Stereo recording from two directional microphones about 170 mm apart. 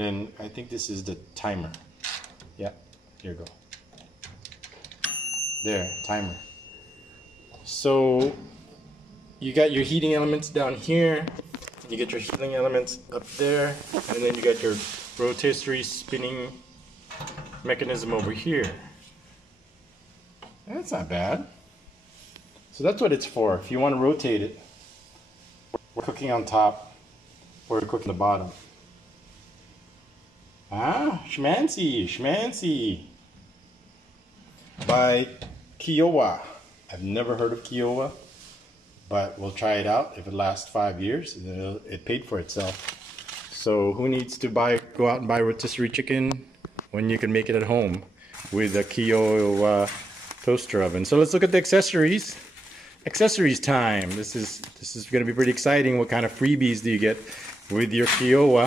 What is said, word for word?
And I think this is the timer. Yeah, here you go. There, timer. So you got your heating elements down here, you get your heating elements up there, and then you got your rotisserie spinning mechanism over here. That's not bad. So that's what it's for. If you want to rotate it, we're cooking on top or we're cooking the bottom. Ah, schmancy, schmancy. By Kiowa. I've never heard of Kiowa, but we'll try it out. If it lasts five years, it paid for itself. So who needs to buy, go out and buy rotisserie chicken when you can make it at home with a Kiowa toaster oven? So let's look at the accessories. Accessories time. This is this is going to be pretty exciting. What kind of freebies do you get with your Kiowa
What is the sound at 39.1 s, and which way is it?
Speech, centre (ahead or behind).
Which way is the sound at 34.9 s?
15° left (ahead or behind).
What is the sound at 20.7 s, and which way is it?
Speech, centre (ahead or behind).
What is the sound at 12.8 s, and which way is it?
Speech, 25° right (ahead or behind).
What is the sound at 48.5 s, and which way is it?
Speech, centre (ahead or behind).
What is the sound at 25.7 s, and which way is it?
Speech, 10° left (ahead or behind).